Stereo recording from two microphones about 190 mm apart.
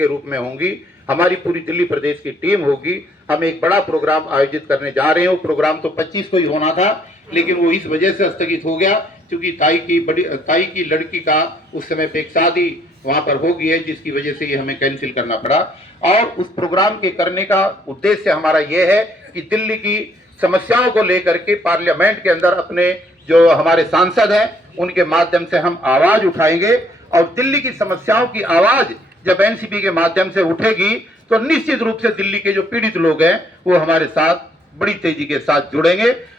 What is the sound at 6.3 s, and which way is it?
A man's voice, 30° left (ahead or behind).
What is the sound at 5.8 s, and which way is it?
Speech, 15° left (ahead or behind).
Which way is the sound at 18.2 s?
Centre (ahead or behind).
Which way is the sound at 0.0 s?
10° right (ahead or behind).